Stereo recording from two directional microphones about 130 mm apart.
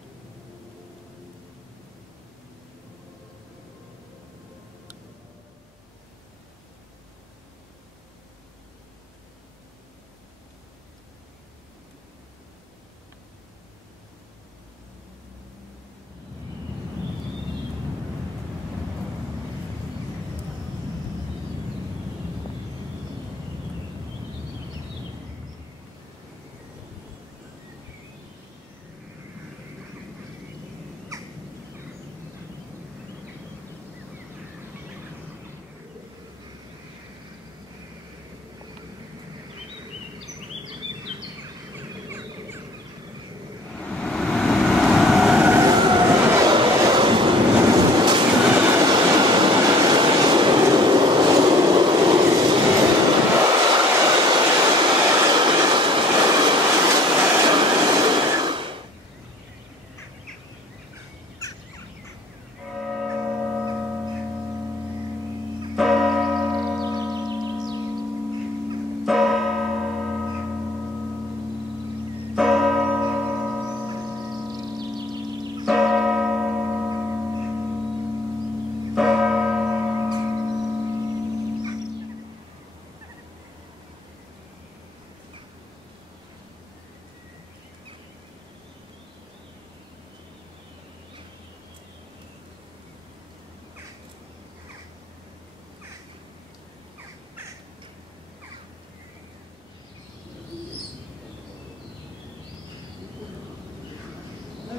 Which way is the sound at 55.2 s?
30° right (ahead or behind).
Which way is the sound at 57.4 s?
30° right (ahead or behind).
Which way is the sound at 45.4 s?
25° right (ahead or behind).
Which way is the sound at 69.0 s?
Centre (ahead or behind).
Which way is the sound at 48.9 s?
30° right (ahead or behind).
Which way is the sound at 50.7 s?
35° right (ahead or behind).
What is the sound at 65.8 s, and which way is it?
Church bell, centre (ahead or behind).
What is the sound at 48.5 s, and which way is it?
Train, 20° right (ahead or behind).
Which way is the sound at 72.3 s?
Centre (ahead or behind).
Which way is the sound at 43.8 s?
10° left (ahead or behind).